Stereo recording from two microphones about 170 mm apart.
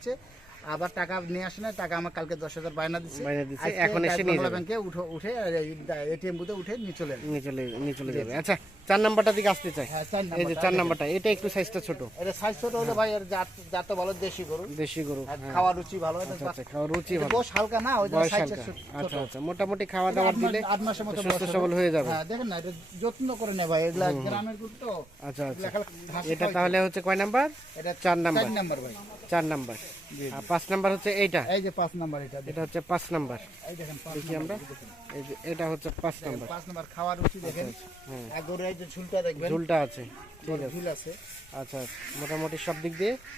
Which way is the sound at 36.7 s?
10° left (ahead or behind).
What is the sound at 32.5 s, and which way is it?
Speech, 5° right (ahead or behind).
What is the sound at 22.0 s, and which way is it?
Speech, 25° right (ahead or behind).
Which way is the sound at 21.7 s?
Centre (ahead or behind).